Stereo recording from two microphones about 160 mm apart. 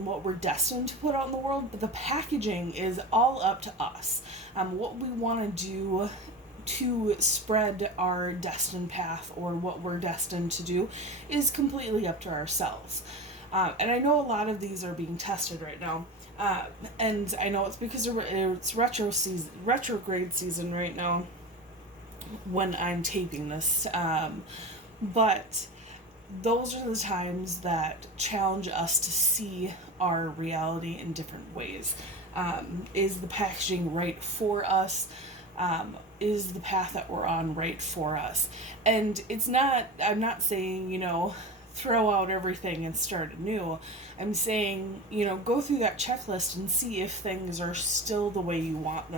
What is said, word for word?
what we're destined to put out in the world, but the packaging is all up to us. Um, what we want to do to spread our destined path or what we're destined to do is completely up to ourselves. Uh, and I know a lot of these are being tested right now. Uh, and I know it's because it's retro season, retrograde season right now when I'm taping this. Um, but those are the times that challenge us to see our reality in different ways. Um, is the packaging right for us? Um, is the path that we're on right for us? And it's not, I'm not saying, you know, throw out everything and start anew. I'm saying, you know, go through that checklist and see if things are still the way you want them.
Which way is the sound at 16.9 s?
40° right (ahead or behind).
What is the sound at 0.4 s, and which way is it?
Speech, 45° right (ahead or behind).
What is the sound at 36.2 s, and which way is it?
Speech, 45° right (ahead or behind).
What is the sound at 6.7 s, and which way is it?
Speech, 45° right (ahead or behind).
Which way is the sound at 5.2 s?
45° right (ahead or behind).